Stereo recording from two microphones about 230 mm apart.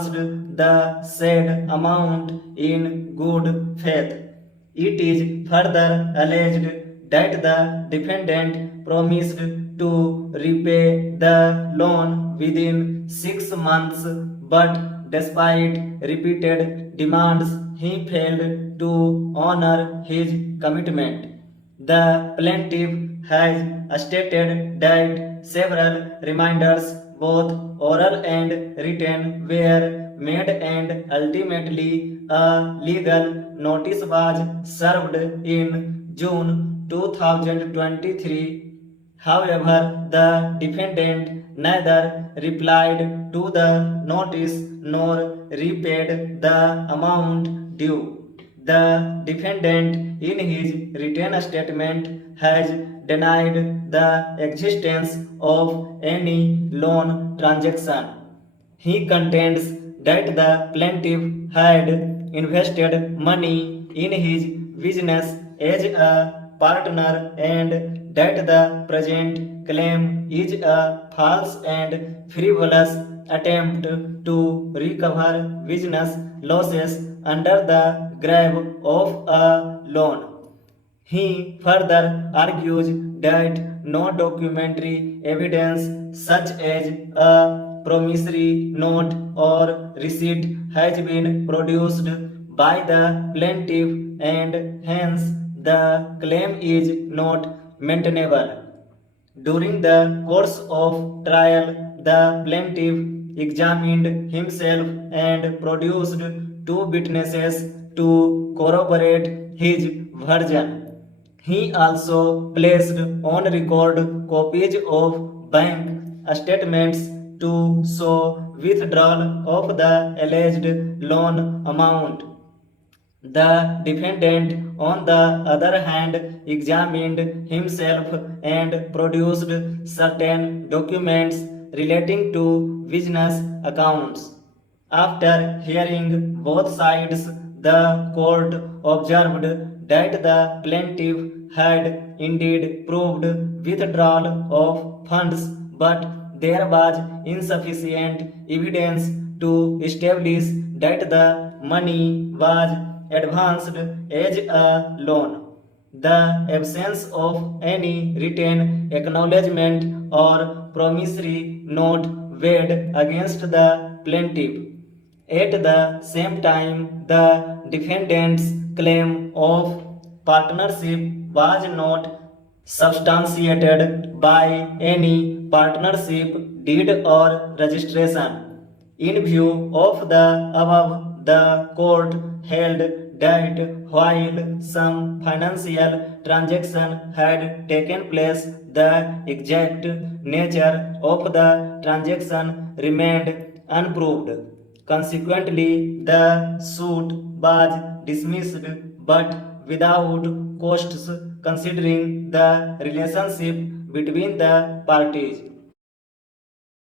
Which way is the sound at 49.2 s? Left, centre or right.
Left.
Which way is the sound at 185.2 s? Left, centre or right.
Left.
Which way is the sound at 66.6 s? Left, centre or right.
Left.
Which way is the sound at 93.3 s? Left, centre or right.
Left.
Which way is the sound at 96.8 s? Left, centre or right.
Left.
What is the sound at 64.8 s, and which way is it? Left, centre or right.
A man's voice, left.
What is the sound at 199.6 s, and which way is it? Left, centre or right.
A man's voice, left.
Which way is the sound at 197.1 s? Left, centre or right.
Left.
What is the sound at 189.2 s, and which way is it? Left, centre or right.
A man's voice, left.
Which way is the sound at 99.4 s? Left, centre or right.
Left.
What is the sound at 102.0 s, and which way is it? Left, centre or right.
Speech, left.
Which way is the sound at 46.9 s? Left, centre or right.
Left.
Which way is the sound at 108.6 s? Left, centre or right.
Left.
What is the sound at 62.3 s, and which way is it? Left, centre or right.
A man's voice, left.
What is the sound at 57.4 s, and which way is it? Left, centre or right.
A man's voice, left.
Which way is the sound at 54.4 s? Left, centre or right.
Left.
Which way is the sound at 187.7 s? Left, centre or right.
Left.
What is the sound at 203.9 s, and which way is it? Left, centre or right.
A man's voice, left.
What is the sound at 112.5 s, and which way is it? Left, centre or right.
Speech, left.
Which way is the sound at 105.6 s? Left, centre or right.
Left.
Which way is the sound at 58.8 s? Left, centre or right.
Left.